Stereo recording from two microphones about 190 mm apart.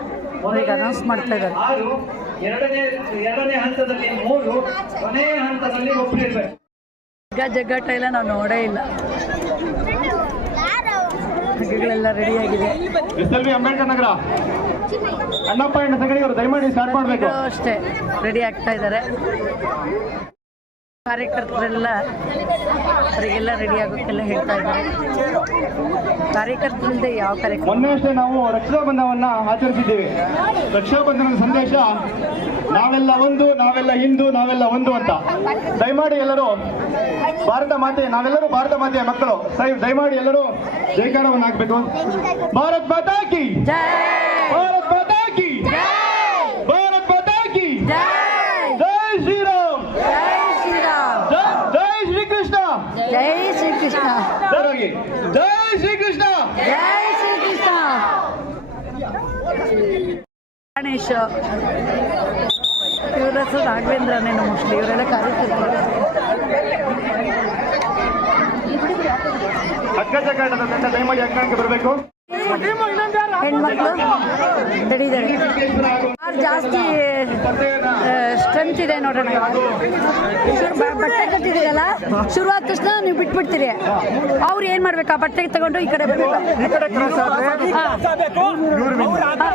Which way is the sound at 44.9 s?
30° right (ahead or behind).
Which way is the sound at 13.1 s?
35° left (ahead or behind).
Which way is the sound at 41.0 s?
50° left (ahead or behind).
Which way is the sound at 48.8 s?
5° left (ahead or behind).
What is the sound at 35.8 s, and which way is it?
A man's voice, 15° right (ahead or behind).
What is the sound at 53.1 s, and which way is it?
Chatter, 10° left (ahead or behind).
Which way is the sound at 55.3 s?
55° left (ahead or behind).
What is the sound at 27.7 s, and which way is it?
A man's voice, 25° right (ahead or behind).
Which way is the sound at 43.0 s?
5° left (ahead or behind).